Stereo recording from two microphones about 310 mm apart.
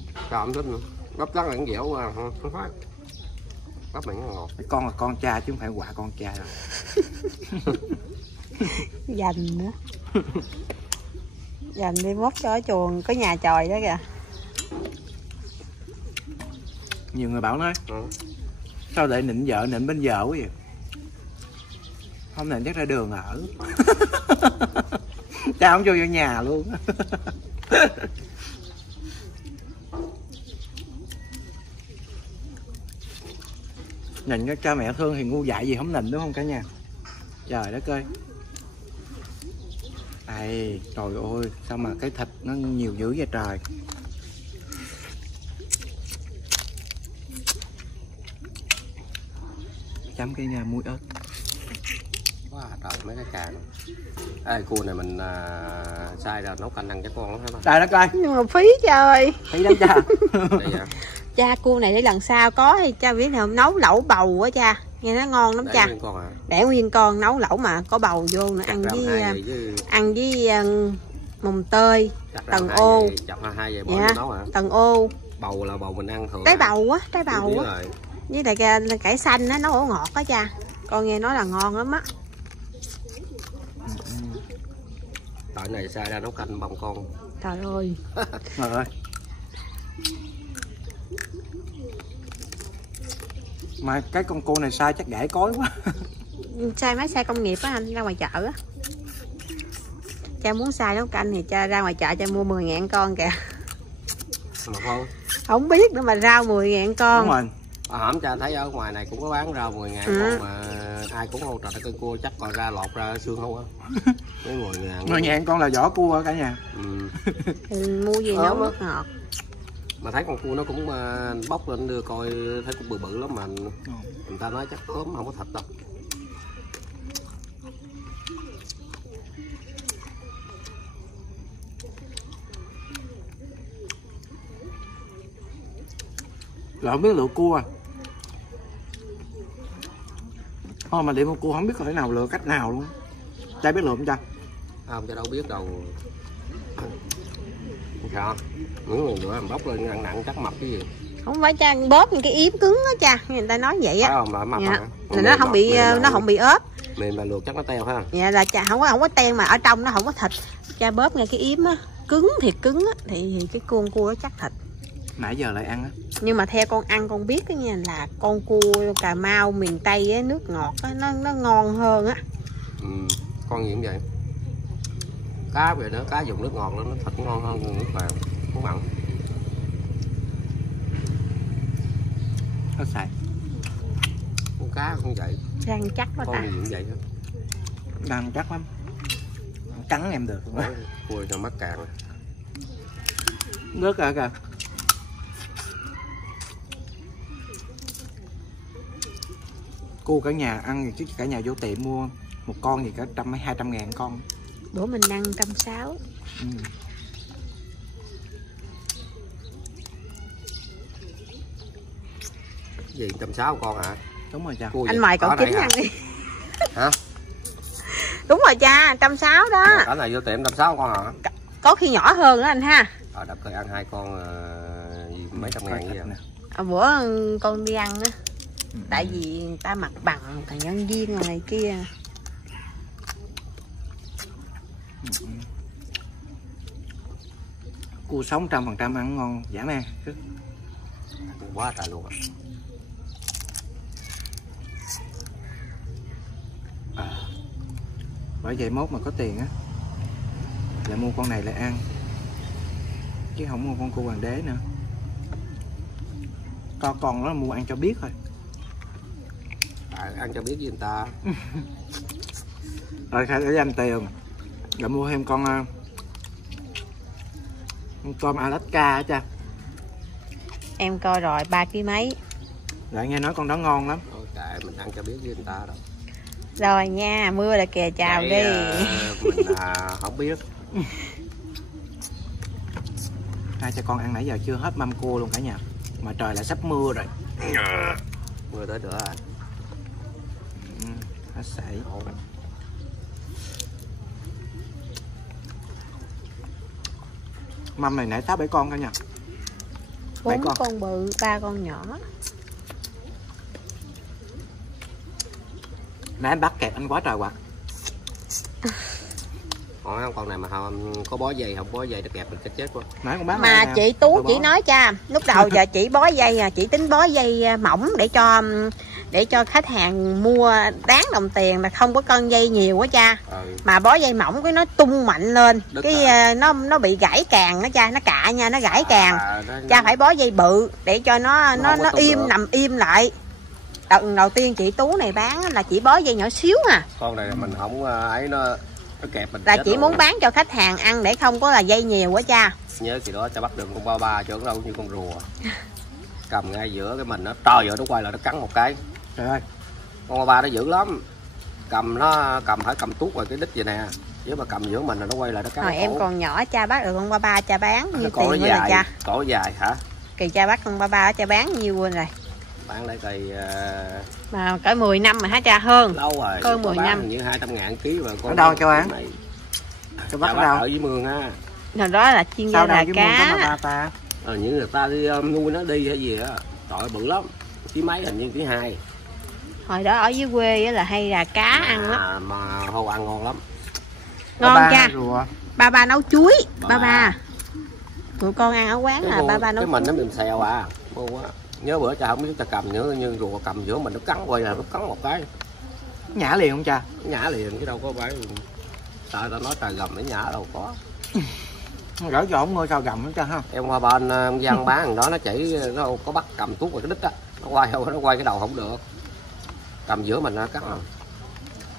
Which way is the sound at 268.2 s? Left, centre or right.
Centre.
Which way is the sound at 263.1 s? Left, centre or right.
Centre.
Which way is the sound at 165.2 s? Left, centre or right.
Centre.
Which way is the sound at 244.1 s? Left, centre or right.
Centre.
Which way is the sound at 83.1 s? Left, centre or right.
Centre.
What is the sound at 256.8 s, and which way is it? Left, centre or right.
Speech, centre.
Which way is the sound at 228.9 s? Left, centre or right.
Centre.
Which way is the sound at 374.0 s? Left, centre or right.
Centre.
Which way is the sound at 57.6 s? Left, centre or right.
Centre.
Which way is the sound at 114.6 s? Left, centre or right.
Centre.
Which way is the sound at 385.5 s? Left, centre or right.
Centre.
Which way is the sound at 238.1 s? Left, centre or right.
Centre.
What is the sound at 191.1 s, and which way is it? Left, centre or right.
Speech, centre.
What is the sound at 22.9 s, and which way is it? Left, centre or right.
Speech, centre.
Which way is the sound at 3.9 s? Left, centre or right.
Centre.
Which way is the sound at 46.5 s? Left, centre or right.
Centre.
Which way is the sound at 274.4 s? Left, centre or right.
Centre.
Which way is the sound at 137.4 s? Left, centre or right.
Centre.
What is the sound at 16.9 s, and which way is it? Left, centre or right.
Speech, centre.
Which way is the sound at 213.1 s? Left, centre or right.
Centre.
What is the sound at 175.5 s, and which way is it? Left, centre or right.
Speech, centre.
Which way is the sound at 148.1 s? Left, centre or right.
Centre.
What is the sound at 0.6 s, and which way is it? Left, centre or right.
Speech, centre.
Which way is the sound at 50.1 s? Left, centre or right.
Centre.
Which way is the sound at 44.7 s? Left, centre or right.
Centre.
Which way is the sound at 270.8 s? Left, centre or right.
Centre.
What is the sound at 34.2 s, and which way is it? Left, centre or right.
Speech, centre.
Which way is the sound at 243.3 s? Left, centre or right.
Centre.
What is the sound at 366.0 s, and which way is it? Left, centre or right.
Speech, centre.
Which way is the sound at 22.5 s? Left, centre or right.
Centre.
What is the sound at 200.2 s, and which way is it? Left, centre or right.
Speech, centre.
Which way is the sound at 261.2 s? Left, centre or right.
Centre.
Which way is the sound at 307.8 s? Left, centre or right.
Centre.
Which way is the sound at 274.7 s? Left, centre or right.
Centre.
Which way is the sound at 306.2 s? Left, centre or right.
Centre.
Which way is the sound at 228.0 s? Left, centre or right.
Right.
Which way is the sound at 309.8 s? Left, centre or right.
Centre.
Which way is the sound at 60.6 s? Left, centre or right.
Centre.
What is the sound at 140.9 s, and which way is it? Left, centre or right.
Speech, centre.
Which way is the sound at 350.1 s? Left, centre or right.
Centre.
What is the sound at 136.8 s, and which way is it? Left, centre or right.
Speech, centre.